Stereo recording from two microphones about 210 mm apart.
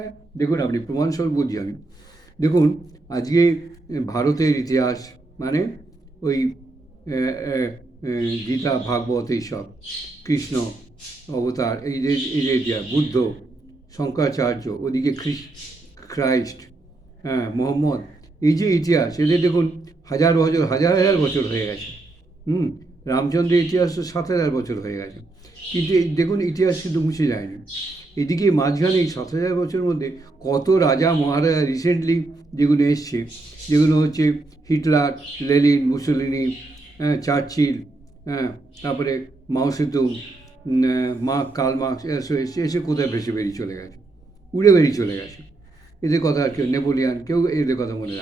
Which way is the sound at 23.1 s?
15° left (ahead or behind).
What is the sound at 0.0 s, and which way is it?
A man's voice, 15° left (ahead or behind).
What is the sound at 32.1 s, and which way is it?
Speech, 15° left (ahead or behind).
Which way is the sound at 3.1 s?
15° left (ahead or behind).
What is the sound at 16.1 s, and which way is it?
Speech, 15° left (ahead or behind).